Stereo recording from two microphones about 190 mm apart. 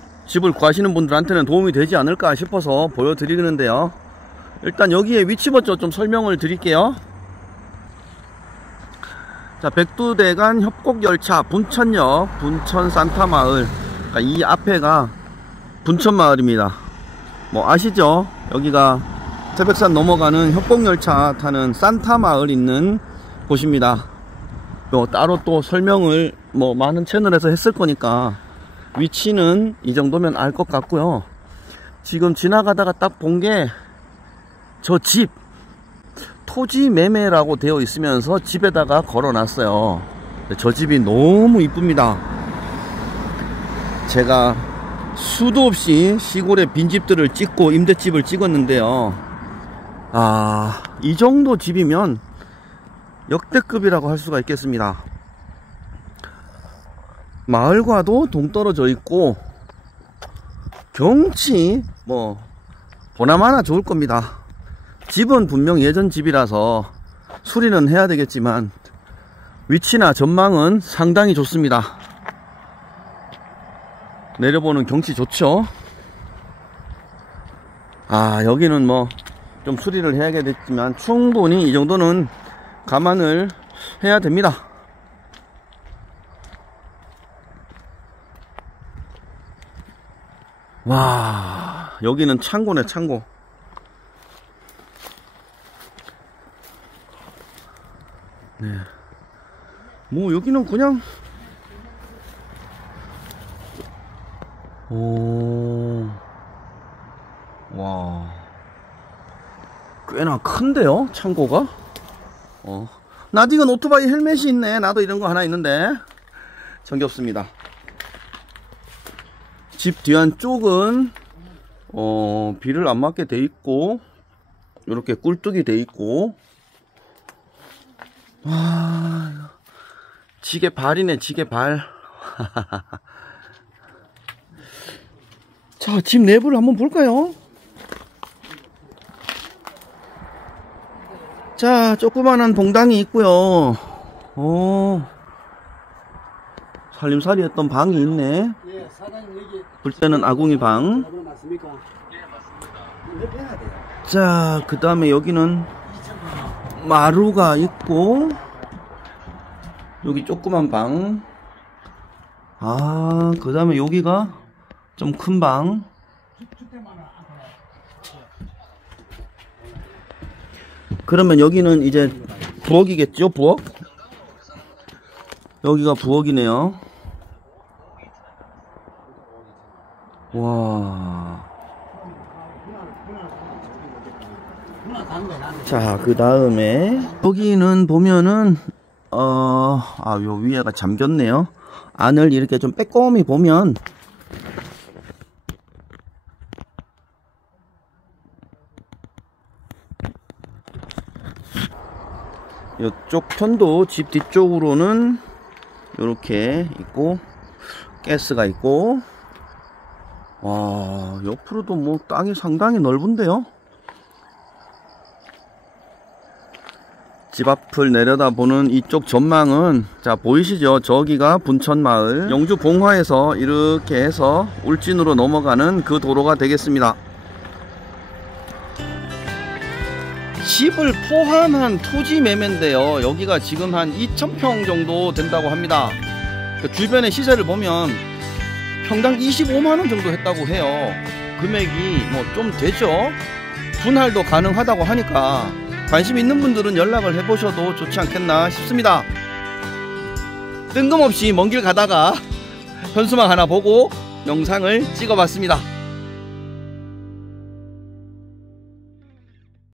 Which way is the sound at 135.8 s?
15° left (ahead or behind).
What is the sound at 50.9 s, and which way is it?
Speech, centre (ahead or behind).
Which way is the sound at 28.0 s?
25° right (ahead or behind).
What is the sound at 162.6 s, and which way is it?
Speech, 15° right (ahead or behind).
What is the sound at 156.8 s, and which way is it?
Speech, 5° right (ahead or behind).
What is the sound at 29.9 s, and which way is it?
Speech, 10° right (ahead or behind).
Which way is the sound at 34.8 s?
10° right (ahead or behind).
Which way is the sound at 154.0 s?
10° right (ahead or behind).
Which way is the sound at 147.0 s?
10° right (ahead or behind).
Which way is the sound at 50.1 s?
10° right (ahead or behind).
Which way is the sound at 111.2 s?
Centre (ahead or behind).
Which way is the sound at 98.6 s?
10° right (ahead or behind).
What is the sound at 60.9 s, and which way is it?
Speech, 15° right (ahead or behind).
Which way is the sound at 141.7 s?
Centre (ahead or behind).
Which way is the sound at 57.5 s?
15° right (ahead or behind).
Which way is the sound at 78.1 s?
20° right (ahead or behind).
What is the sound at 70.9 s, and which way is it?
Speech, 5° right (ahead or behind).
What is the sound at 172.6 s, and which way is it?
Speech, 5° right (ahead or behind).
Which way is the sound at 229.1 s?
Centre (ahead or behind).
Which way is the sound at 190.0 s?
15° right (ahead or behind).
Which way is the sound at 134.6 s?
5° left (ahead or behind).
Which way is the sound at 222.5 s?
Centre (ahead or behind).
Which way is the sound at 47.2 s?
40° right (ahead or behind).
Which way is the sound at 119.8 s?
25° right (ahead or behind).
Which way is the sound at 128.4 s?
20° right (ahead or behind).